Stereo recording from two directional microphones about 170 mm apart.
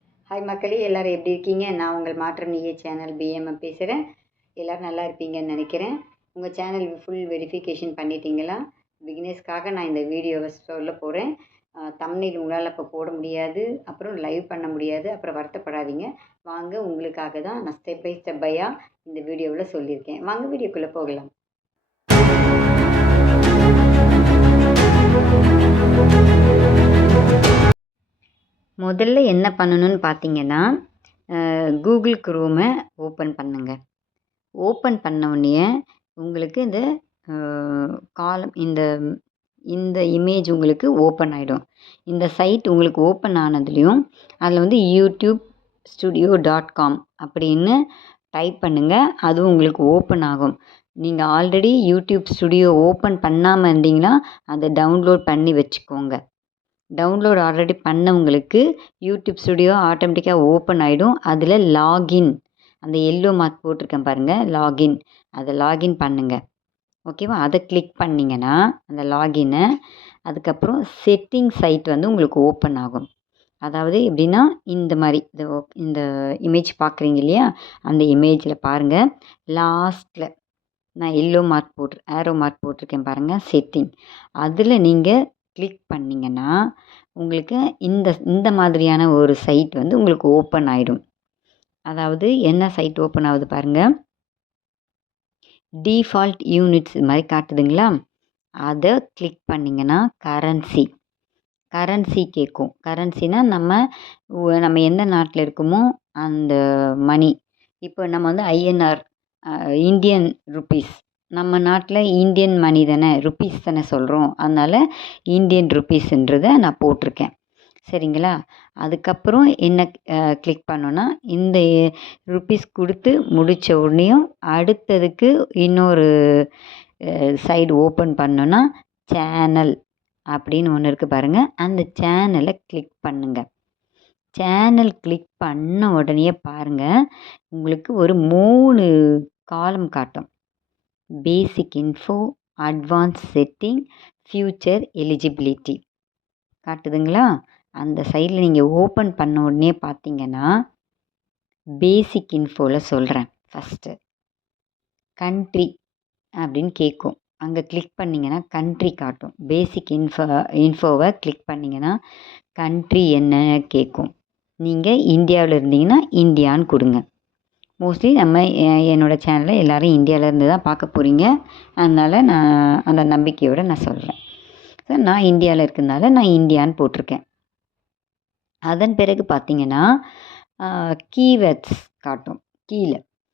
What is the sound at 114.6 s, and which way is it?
Speech, 30° left (ahead or behind).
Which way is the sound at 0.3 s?
15° left (ahead or behind).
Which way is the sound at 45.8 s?
25° left (ahead or behind).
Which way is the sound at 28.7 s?
10° left (ahead or behind).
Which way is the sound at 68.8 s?
30° left (ahead or behind).